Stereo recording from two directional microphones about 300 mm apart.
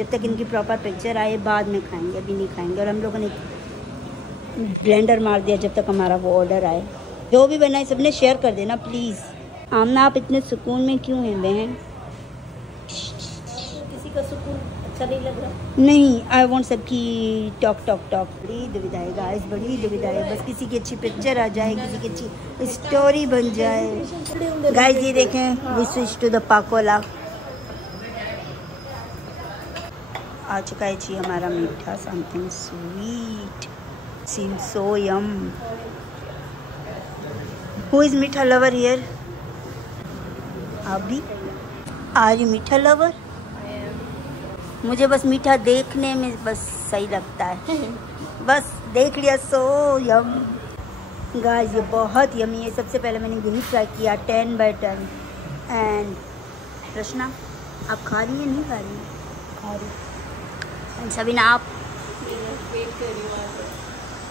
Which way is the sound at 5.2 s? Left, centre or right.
Centre.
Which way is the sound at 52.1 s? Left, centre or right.
Centre.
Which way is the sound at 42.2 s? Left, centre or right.
Centre.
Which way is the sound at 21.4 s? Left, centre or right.
Centre.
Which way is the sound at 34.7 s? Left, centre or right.
Centre.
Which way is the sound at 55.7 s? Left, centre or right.
Centre.